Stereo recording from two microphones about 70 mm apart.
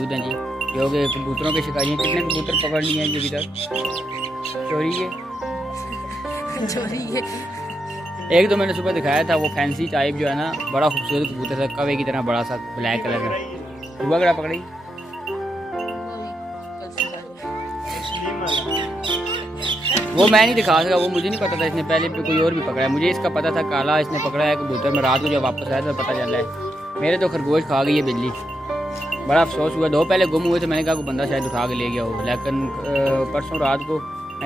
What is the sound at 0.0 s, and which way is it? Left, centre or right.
Speech, centre.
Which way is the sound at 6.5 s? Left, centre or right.
Left.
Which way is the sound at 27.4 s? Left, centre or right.
Centre.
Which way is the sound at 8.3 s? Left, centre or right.
Centre.